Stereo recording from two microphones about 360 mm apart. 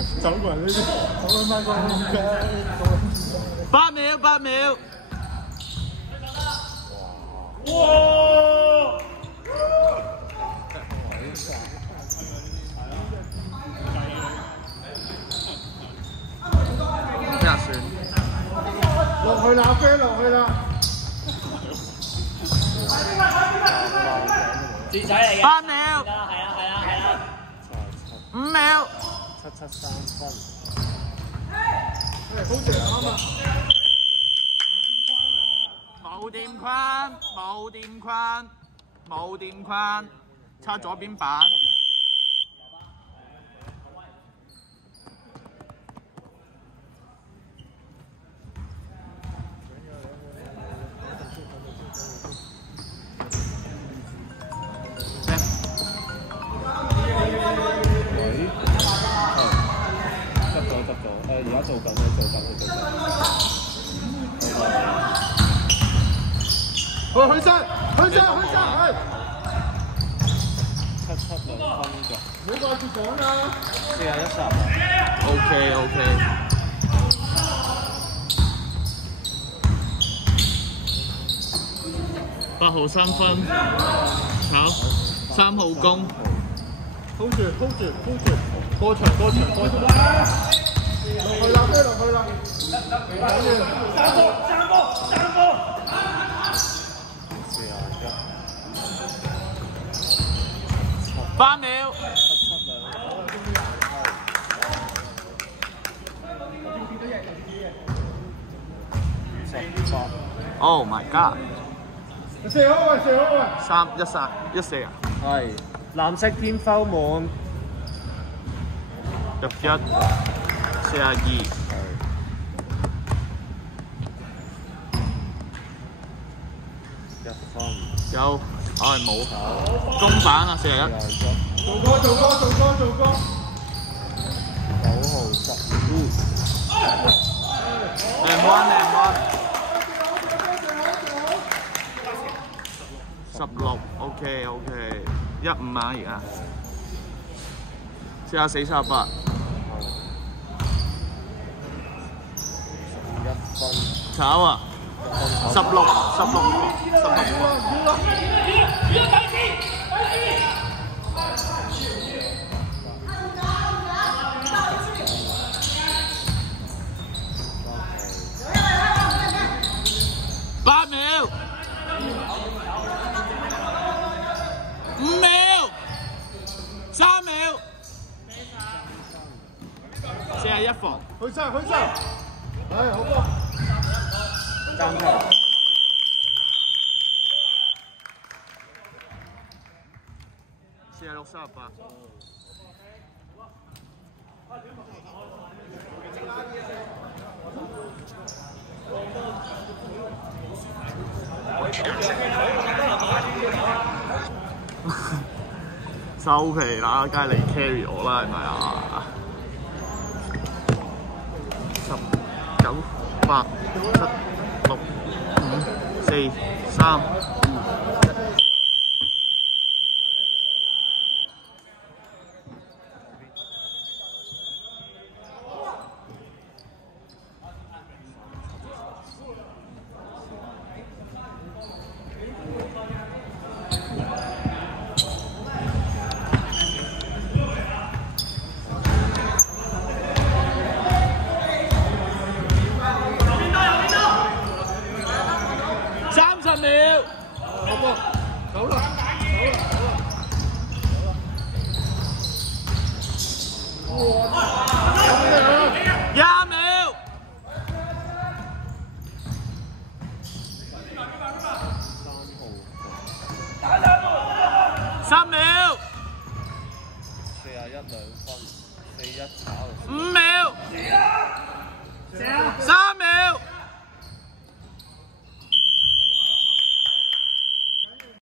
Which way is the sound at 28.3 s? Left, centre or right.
Centre.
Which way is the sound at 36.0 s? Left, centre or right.
Centre.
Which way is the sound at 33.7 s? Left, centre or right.
Centre.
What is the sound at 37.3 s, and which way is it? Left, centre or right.
Speech, centre.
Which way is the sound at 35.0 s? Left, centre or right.
Centre.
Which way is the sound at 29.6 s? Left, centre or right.
Centre.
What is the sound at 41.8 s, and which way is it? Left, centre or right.
Fire alarm, centre.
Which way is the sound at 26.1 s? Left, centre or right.
Centre.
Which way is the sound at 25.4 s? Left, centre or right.
Centre.